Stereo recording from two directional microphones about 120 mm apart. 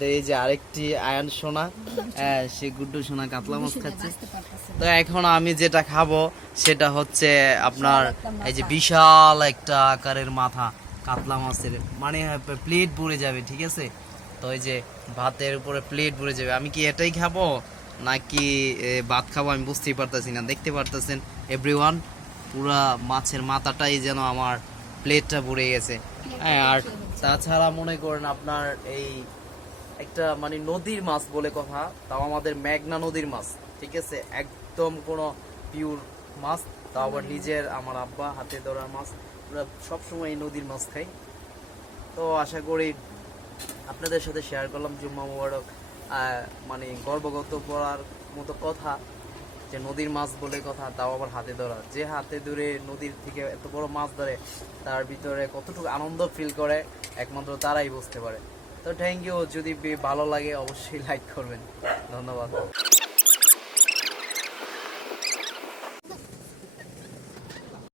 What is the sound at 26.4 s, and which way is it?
Speech, 65° left (ahead or behind).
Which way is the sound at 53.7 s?
5° left (ahead or behind).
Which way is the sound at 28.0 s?
20° left (ahead or behind).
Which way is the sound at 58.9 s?
5° left (ahead or behind).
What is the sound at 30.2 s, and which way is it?
Speech, 15° left (ahead or behind).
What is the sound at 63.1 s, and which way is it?
Mouse, 10° left (ahead or behind).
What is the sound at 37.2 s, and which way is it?
Speech, 5° left (ahead or behind).